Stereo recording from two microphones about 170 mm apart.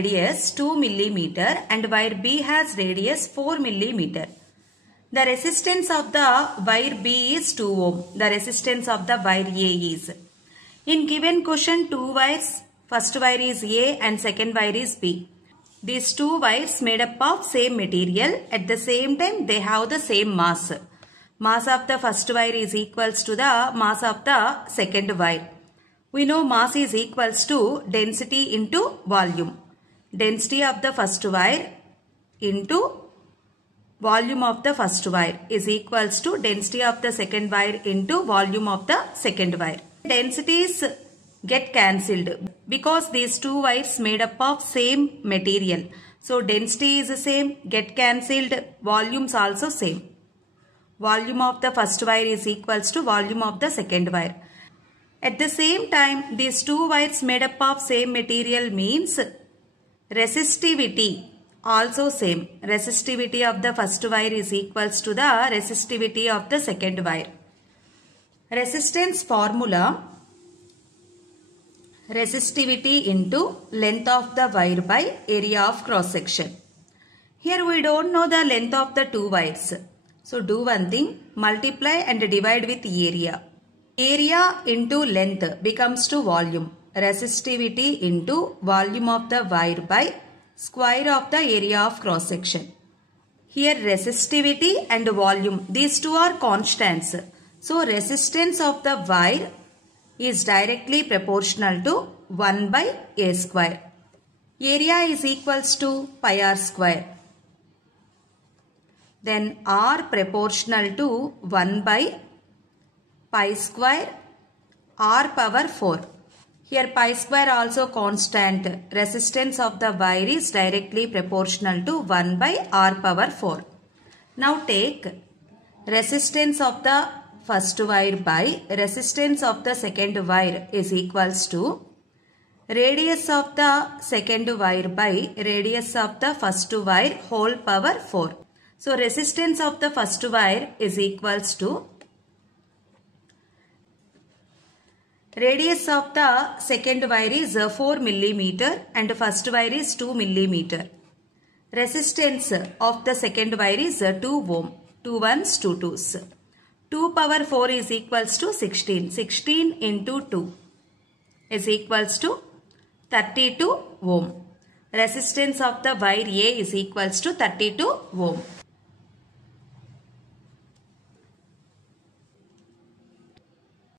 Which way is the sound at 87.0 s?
20° left (ahead or behind).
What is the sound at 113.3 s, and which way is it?
A woman's voice, 20° left (ahead or behind).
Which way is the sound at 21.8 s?
10° left (ahead or behind).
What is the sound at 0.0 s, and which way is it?
A woman's voice, 15° left (ahead or behind).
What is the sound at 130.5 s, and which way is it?
A woman's voice, 20° left (ahead or behind).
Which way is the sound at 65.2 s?
10° left (ahead or behind).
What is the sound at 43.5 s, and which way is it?
A woman's voice, 10° left (ahead or behind).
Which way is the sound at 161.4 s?
10° left (ahead or behind).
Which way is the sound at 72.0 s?
20° left (ahead or behind).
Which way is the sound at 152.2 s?
20° left (ahead or behind).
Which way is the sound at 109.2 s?
20° left (ahead or behind).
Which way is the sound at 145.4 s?
15° left (ahead or behind).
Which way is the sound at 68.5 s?
10° left (ahead or behind).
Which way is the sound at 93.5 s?
15° left (ahead or behind).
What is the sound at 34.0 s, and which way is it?
A woman's voice, 10° left (ahead or behind).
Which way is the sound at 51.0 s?
15° left (ahead or behind).